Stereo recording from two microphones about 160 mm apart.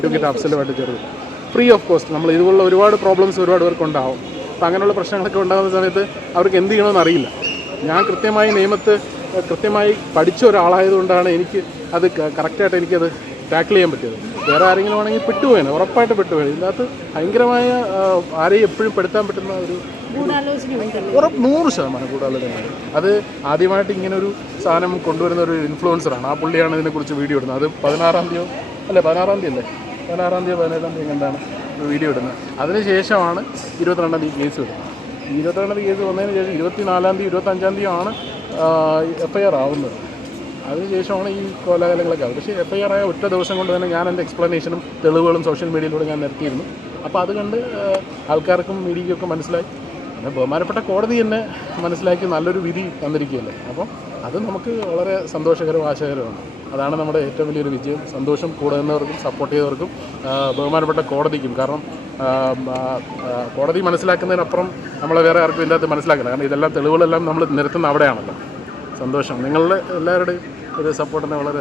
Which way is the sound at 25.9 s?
Centre (ahead or behind).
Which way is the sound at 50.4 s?
Centre (ahead or behind).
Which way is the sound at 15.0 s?
20° right (ahead or behind).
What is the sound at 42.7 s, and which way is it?
Speech, centre (ahead or behind).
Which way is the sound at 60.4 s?
Centre (ahead or behind).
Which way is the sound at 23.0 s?
5° right (ahead or behind).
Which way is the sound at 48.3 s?
Centre (ahead or behind).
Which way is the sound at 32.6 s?
Centre (ahead or behind).